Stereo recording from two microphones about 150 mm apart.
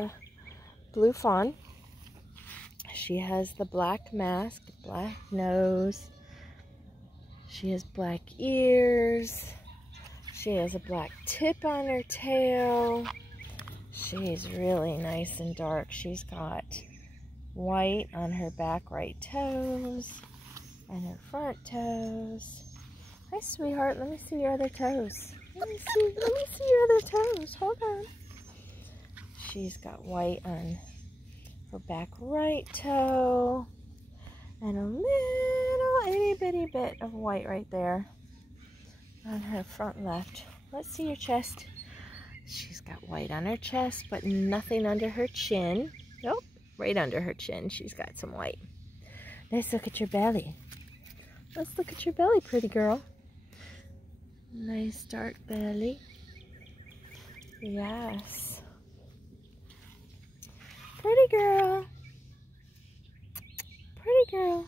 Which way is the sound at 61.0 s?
15° left (ahead or behind).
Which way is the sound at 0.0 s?
20° left (ahead or behind).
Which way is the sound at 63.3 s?
15° left (ahead or behind).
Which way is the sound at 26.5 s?
15° left (ahead or behind).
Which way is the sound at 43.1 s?
5° left (ahead or behind).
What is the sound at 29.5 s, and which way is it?
A woman's voice, 10° left (ahead or behind).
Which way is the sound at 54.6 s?
Centre (ahead or behind).